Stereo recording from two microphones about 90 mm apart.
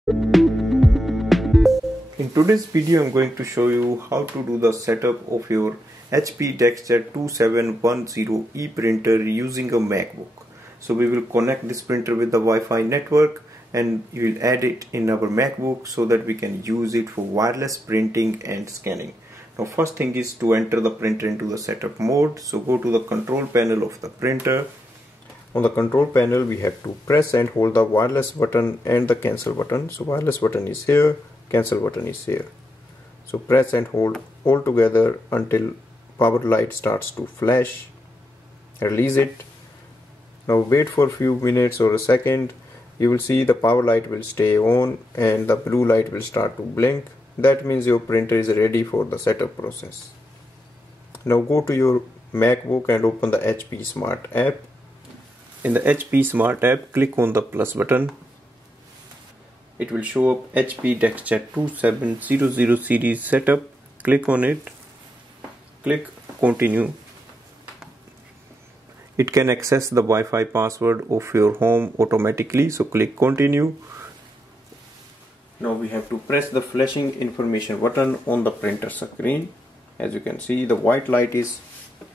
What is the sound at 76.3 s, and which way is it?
Speech, 35° left (ahead or behind).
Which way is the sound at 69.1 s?
35° right (ahead or behind).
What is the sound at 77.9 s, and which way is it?
Speech, 20° left (ahead or behind).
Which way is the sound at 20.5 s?
35° right (ahead or behind).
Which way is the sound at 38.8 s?
25° left (ahead or behind).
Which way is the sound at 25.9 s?
30° left (ahead or behind).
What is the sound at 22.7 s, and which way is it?
Speech, 25° right (ahead or behind).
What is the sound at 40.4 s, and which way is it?
Speech, 35° left (ahead or behind).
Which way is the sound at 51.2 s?
30° left (ahead or behind).